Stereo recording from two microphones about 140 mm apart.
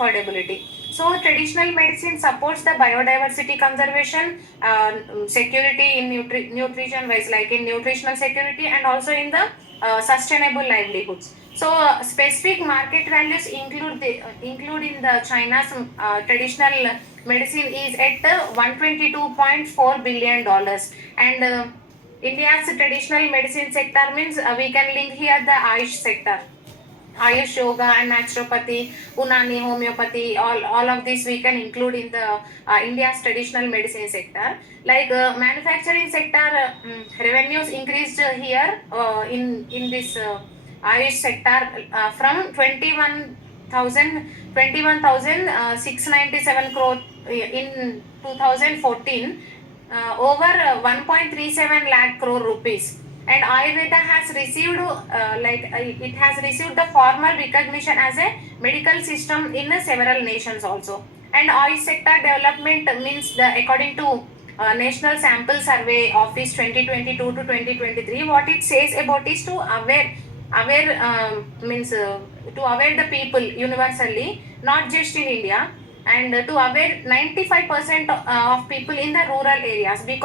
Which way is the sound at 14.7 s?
25° left (ahead or behind).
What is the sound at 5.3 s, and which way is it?
A woman's voice, 20° left (ahead or behind).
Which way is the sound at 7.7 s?
25° left (ahead or behind).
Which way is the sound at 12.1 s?
20° left (ahead or behind).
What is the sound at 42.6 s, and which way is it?
A woman's voice, 40° left (ahead or behind).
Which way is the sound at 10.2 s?
25° left (ahead or behind).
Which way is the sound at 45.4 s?
40° left (ahead or behind).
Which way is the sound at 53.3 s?
25° left (ahead or behind).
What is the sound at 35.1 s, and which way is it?
A woman's voice, 25° left (ahead or behind).